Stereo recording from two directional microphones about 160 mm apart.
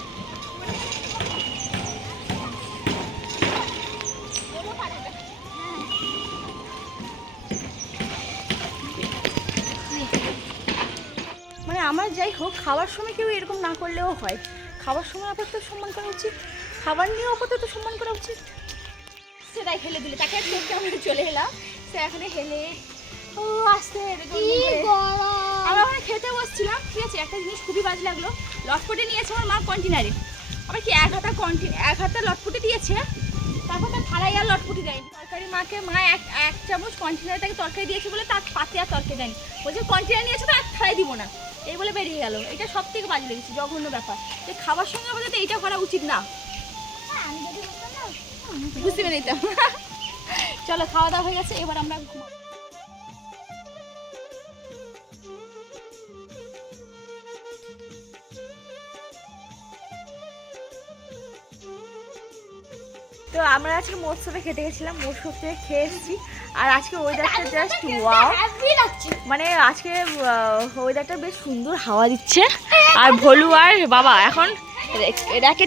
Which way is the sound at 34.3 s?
5° left (ahead or behind).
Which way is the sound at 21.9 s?
5° left (ahead or behind).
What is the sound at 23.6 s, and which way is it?
Speech, 15° left (ahead or behind).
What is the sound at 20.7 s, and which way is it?
Speech, 55° left (ahead or behind).